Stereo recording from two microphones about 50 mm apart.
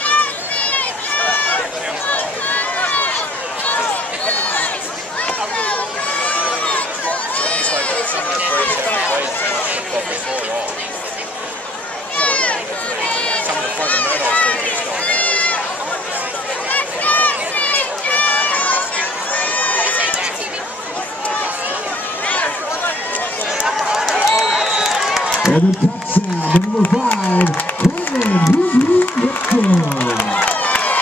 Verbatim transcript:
And a touchdown, number five, Kevin Mitchell.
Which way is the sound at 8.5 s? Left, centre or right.
Left.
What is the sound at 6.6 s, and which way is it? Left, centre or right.
Crowd, left.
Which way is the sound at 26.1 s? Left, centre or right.
Left.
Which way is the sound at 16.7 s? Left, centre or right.
Left.